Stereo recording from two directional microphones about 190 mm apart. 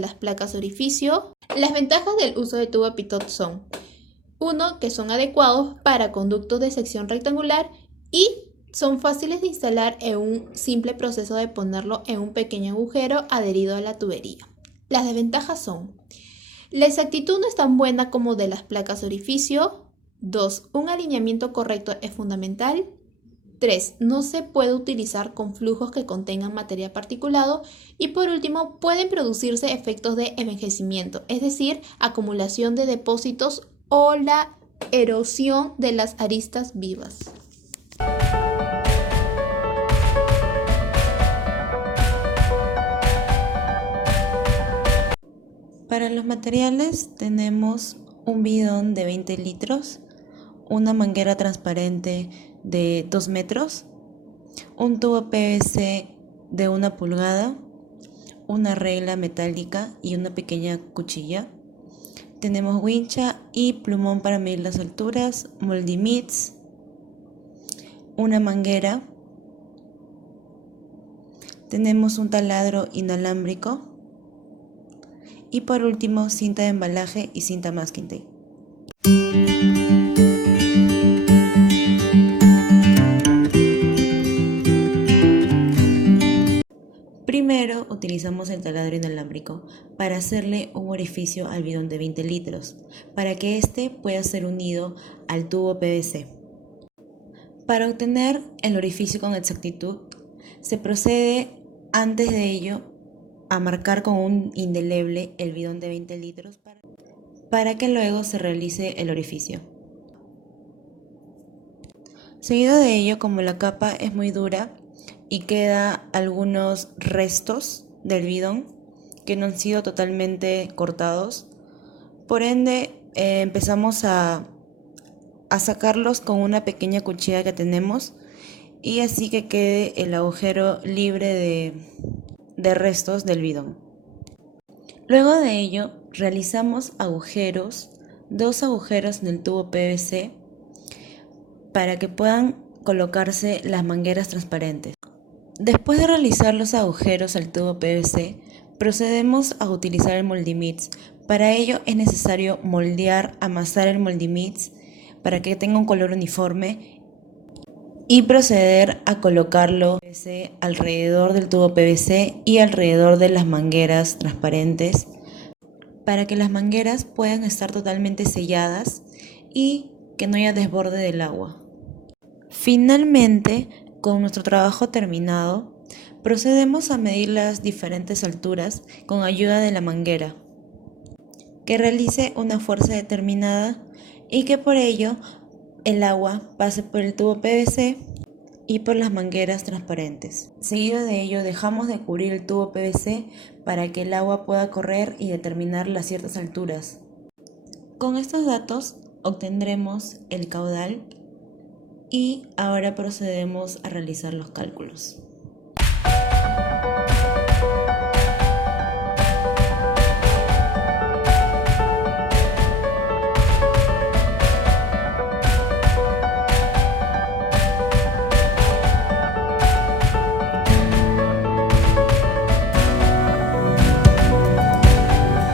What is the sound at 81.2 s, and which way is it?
Music, centre (ahead or behind).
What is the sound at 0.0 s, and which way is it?
Speech, 40° right (ahead or behind).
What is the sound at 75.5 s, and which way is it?
A woman's voice, 40° right (ahead or behind).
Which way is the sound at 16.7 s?
35° right (ahead or behind).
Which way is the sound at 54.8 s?
40° right (ahead or behind).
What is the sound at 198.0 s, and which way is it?
A woman's voice, 35° right (ahead or behind).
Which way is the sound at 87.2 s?
45° right (ahead or behind).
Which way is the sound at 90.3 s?
40° right (ahead or behind).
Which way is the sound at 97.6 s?
45° right (ahead or behind).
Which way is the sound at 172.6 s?
55° right (ahead or behind).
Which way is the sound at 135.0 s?
50° right (ahead or behind).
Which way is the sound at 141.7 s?
50° right (ahead or behind).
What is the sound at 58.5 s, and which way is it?
Speech, 45° right (ahead or behind).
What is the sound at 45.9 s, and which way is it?
A woman's voice, 45° right (ahead or behind).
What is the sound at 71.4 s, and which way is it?
A woman's voice, 40° right (ahead or behind).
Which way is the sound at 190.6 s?
30° right (ahead or behind).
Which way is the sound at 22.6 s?
35° right (ahead or behind).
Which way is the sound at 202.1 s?
40° right (ahead or behind).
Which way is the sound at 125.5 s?
50° right (ahead or behind).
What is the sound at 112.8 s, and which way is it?
Speech, 55° right (ahead or behind).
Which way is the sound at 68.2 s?
45° right (ahead or behind).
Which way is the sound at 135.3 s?
50° right (ahead or behind).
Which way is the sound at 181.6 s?
45° right (ahead or behind).